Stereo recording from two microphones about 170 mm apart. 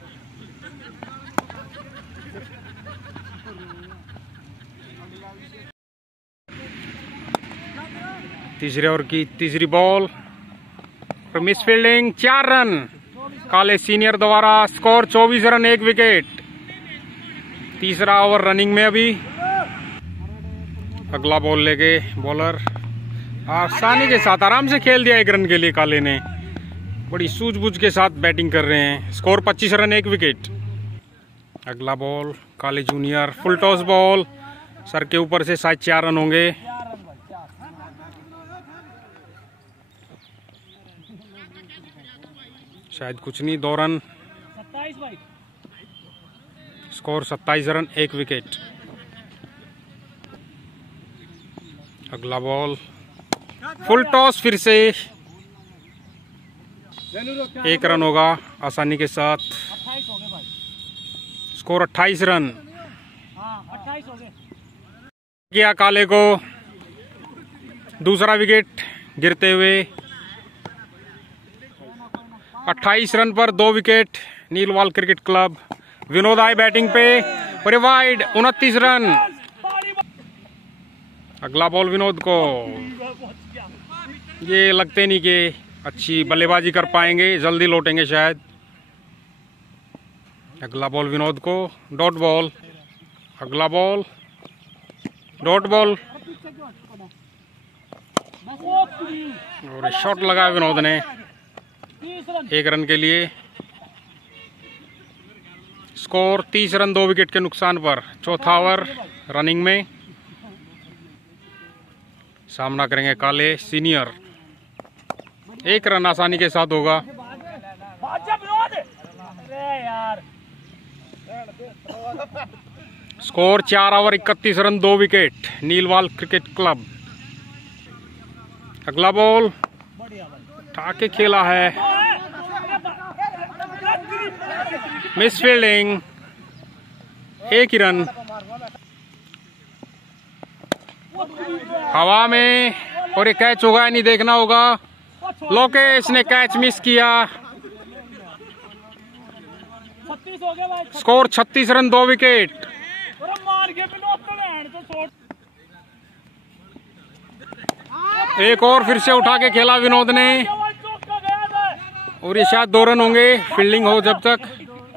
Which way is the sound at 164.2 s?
Centre (ahead or behind).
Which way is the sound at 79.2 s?
40° right (ahead or behind).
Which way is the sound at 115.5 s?
5° left (ahead or behind).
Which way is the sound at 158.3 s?
5° left (ahead or behind).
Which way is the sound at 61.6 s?
5° left (ahead or behind).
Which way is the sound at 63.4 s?
35° right (ahead or behind).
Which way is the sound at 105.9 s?
10° left (ahead or behind).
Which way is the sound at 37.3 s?
25° right (ahead or behind).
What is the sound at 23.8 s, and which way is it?
Speech, 10° left (ahead or behind).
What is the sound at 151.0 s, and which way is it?
A man's voice, 10° left (ahead or behind).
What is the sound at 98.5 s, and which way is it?
Speech, 40° right (ahead or behind).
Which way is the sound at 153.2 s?
35° right (ahead or behind).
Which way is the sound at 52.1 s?
5° left (ahead or behind).